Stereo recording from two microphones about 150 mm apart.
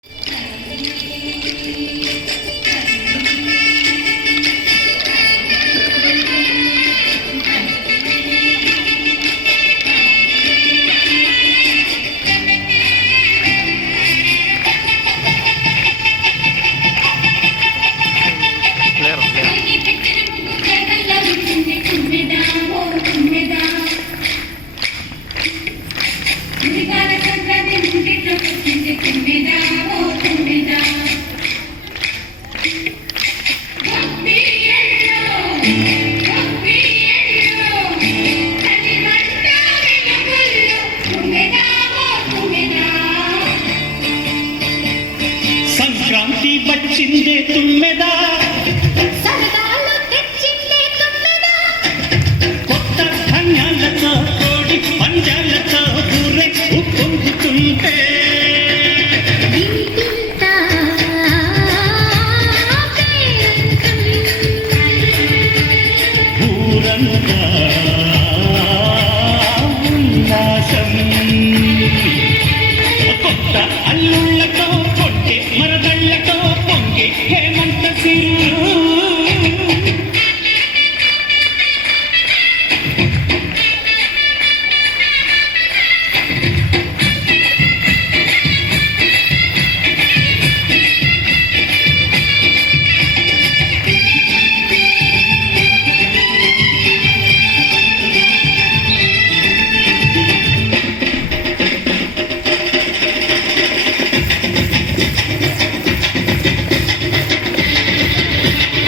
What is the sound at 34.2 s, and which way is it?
Music, 90° right.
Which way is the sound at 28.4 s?
90° right.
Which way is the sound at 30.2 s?
90° right.